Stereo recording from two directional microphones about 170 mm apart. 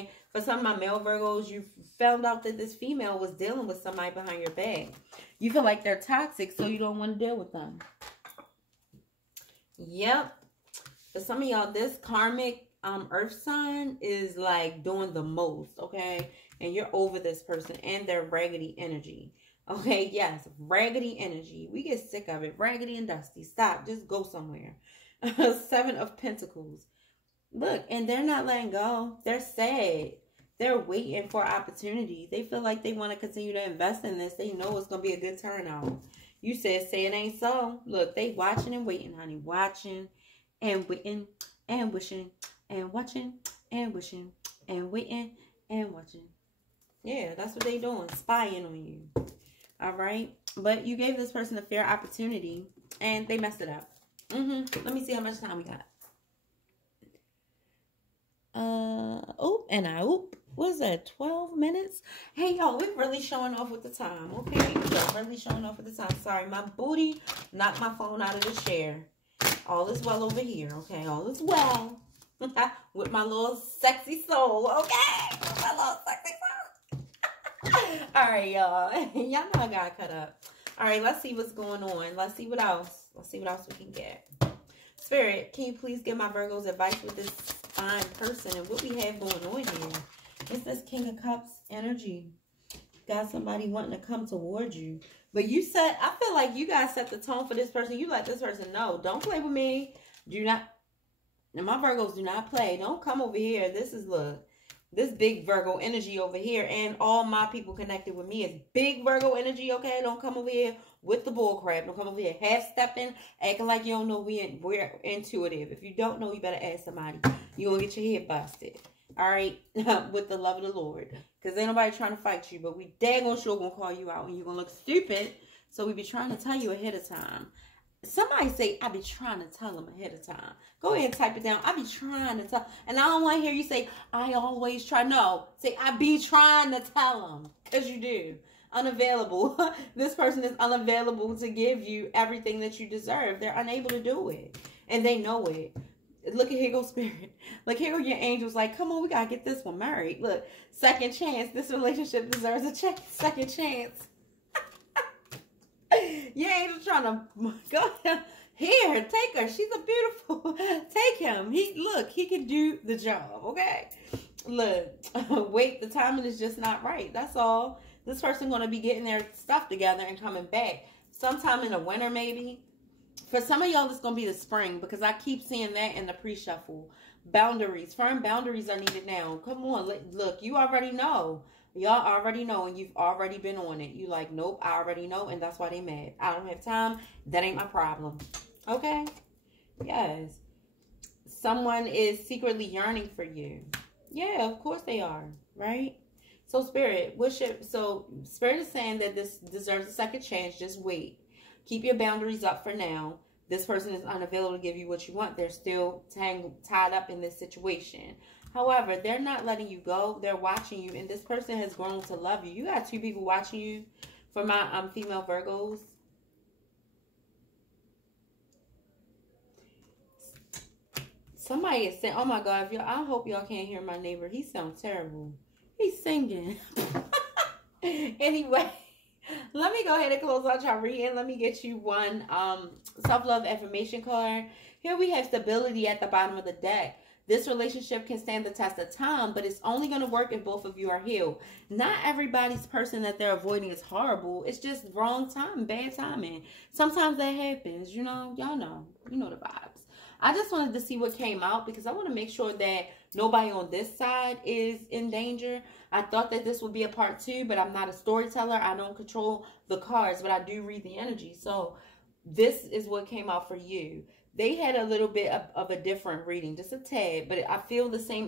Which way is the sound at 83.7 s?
25° left (ahead or behind).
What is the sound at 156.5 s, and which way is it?
A woman's voice, 40° left (ahead or behind).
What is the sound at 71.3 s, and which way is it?
A woman's voice, 30° left (ahead or behind).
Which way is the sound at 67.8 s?
35° left (ahead or behind).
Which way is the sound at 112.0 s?
40° left (ahead or behind).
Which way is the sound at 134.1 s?
40° left (ahead or behind).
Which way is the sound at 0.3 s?
35° left (ahead or behind).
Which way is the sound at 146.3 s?
40° left (ahead or behind).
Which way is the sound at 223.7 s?
40° left (ahead or behind).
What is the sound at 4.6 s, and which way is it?
Speech, 45° left (ahead or behind).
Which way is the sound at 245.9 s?
35° left (ahead or behind).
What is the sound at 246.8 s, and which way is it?
A woman's voice, 40° left (ahead or behind).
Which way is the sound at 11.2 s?
35° left (ahead or behind).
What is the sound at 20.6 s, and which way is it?
Speech, 35° left (ahead or behind).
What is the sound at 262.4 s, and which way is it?
A woman's voice, 35° left (ahead or behind).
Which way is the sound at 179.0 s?
40° left (ahead or behind).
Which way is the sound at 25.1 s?
45° left (ahead or behind).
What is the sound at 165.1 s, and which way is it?
A woman's voice, 40° left (ahead or behind).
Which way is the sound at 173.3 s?
40° left (ahead or behind).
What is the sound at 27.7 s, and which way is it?
Speech, 40° left (ahead or behind).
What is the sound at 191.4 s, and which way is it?
A woman's voice, 40° left (ahead or behind).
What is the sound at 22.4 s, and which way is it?
Speech, 40° left (ahead or behind).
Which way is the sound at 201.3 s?
40° left (ahead or behind).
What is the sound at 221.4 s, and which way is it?
A woman's voice, 40° left (ahead or behind).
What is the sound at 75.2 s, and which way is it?
Music, 25° left (ahead or behind).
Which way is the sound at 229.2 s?
35° left (ahead or behind).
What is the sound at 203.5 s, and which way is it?
Speech, 40° left (ahead or behind).